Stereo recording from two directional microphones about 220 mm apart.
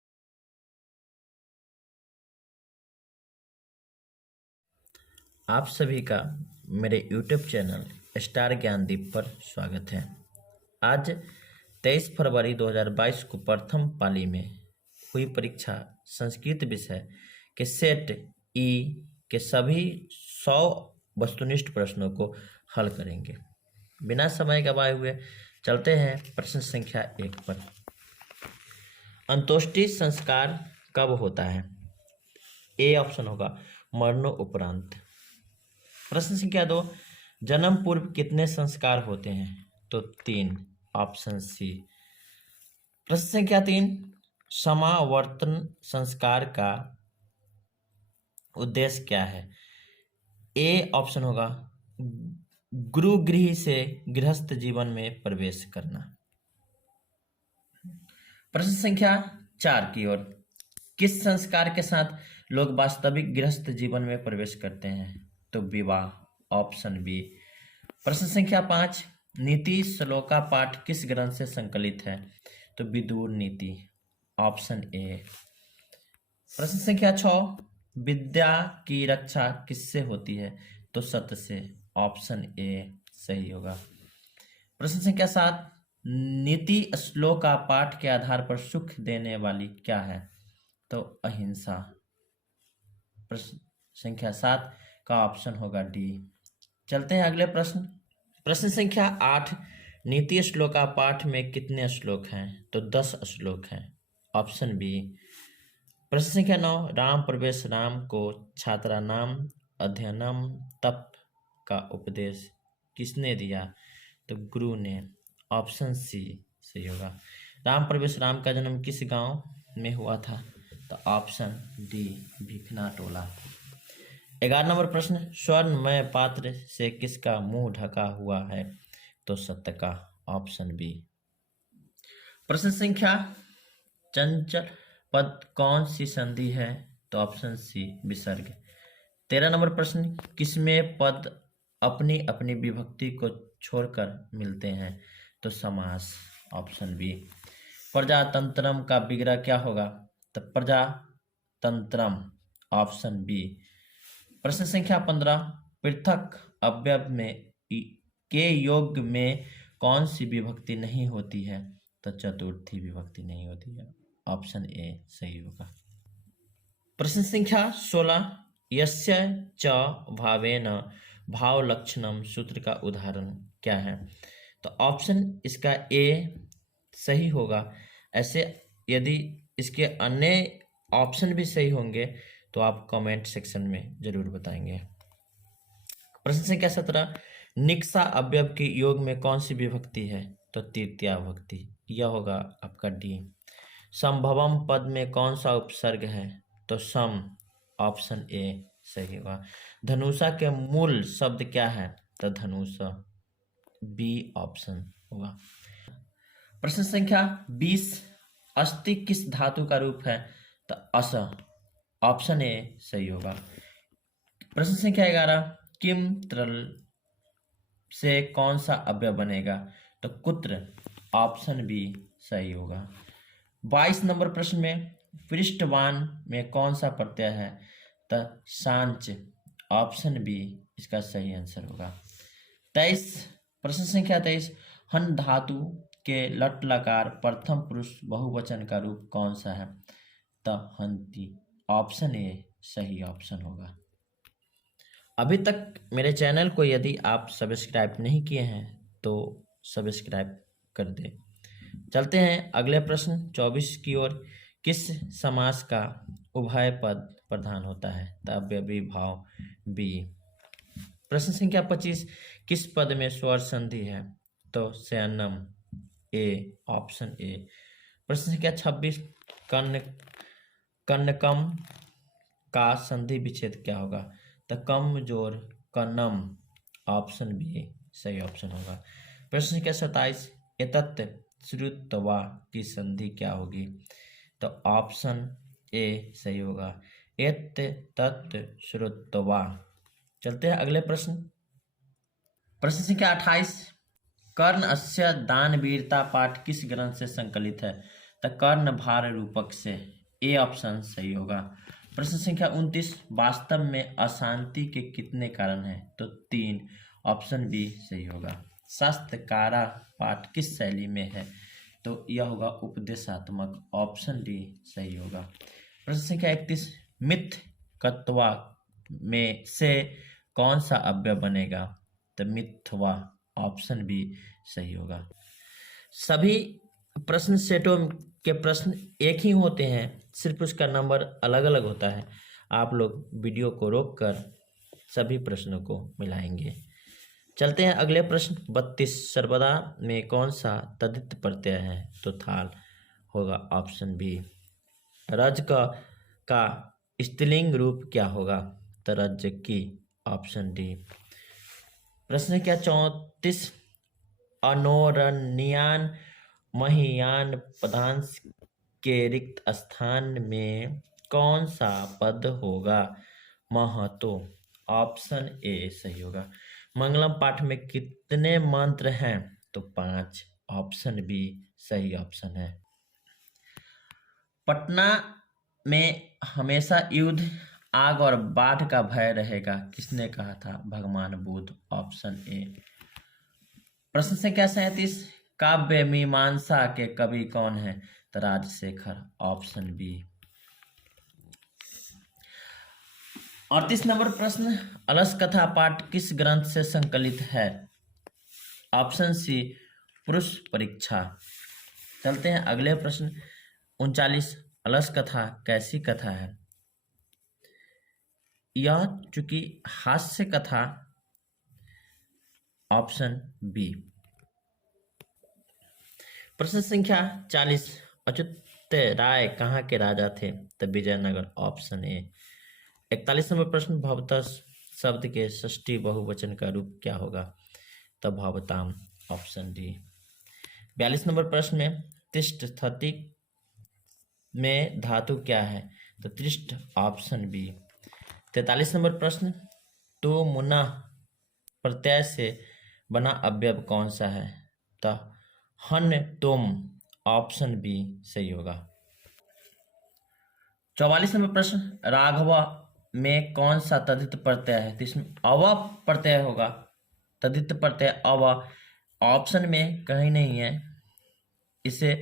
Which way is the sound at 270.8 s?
35° right (ahead or behind).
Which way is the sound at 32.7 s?
35° right (ahead or behind).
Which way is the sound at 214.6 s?
55° right (ahead or behind).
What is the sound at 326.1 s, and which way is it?
Speech, 50° right (ahead or behind).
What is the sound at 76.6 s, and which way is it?
Speech, 45° right (ahead or behind).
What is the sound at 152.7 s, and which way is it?
Speech, 45° right (ahead or behind).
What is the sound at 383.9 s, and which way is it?
A woman's voice, 45° right (ahead or behind).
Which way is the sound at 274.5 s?
45° right (ahead or behind).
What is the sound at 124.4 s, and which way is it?
A man's voice, 35° right (ahead or behind).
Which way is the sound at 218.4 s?
45° right (ahead or behind).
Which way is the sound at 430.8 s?
35° right (ahead or behind).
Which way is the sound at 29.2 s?
40° right (ahead or behind).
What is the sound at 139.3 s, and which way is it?
Speech, 50° right (ahead or behind).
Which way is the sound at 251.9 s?
50° right (ahead or behind).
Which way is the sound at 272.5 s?
35° right (ahead or behind).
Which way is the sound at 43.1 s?
30° right (ahead or behind).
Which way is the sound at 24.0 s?
50° right (ahead or behind).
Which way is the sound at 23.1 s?
45° right (ahead or behind).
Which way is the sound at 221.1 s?
35° right (ahead or behind).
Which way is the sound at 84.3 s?
55° right (ahead or behind).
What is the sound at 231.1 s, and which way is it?
Speech, 40° right (ahead or behind).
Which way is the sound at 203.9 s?
35° right (ahead or behind).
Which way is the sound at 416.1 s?
50° right (ahead or behind).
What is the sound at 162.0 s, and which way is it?
Speech, 50° right (ahead or behind).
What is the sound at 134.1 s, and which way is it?
Speech, 55° right (ahead or behind).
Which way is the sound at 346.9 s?
40° right (ahead or behind).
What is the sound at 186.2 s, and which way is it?
Speech, 40° right (ahead or behind).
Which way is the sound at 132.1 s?
55° right (ahead or behind).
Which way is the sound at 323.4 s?
45° right (ahead or behind).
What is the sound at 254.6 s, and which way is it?
Speech, 50° right (ahead or behind).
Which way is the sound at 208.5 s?
45° right (ahead or behind).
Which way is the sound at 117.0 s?
45° right (ahead or behind).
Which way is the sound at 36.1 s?
30° right (ahead or behind).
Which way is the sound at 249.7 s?
40° right (ahead or behind).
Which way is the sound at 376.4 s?
50° right (ahead or behind).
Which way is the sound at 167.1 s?
50° right (ahead or behind).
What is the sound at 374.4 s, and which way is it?
A woman's voice, 55° right (ahead or behind).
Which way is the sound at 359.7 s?
50° right (ahead or behind).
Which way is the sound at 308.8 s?
45° right (ahead or behind).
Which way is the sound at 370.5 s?
45° right (ahead or behind).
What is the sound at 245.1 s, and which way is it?
Speech, 50° right (ahead or behind).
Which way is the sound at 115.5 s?
40° right (ahead or behind).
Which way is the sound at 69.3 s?
50° right (ahead or behind).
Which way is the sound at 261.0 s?
50° right (ahead or behind).